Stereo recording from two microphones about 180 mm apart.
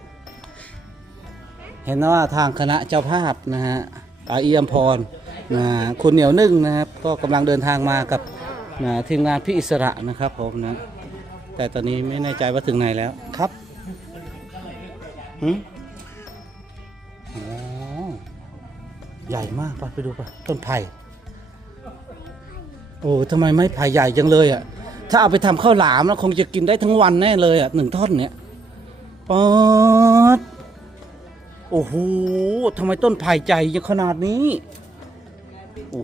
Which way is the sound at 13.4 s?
20° right (ahead or behind).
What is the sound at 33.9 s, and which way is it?
A man's voice, 20° right (ahead or behind).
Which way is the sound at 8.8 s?
5° right (ahead or behind).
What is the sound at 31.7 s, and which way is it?
Speech, 10° right (ahead or behind).